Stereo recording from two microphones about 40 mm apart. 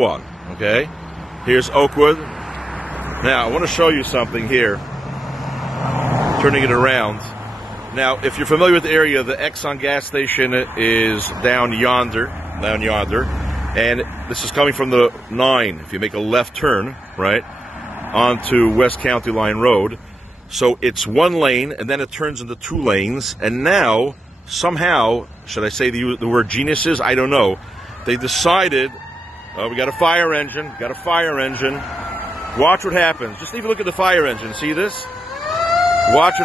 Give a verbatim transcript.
one, okay? Here's Oakwood. Now, I want to show you something here. Turning it around. Now, if you're familiar with the area, the Exxon gas station is down yonder, down yonder, and this is coming from the nine, if you make a left turn, right, onto West County Line Road. So it's one lane, and then it turns into two lanes, and now, somehow, should I say the, the word geniuses? I don't know. They decided, oh, we got a fire engine, got a fire engine. Watch what happens. Just even look at the fire engine. See this? Watch what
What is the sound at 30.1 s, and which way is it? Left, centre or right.
A man's voice, left.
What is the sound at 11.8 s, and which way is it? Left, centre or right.
Speech, centre.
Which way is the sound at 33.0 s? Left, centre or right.
Left.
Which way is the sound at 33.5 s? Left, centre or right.
Left.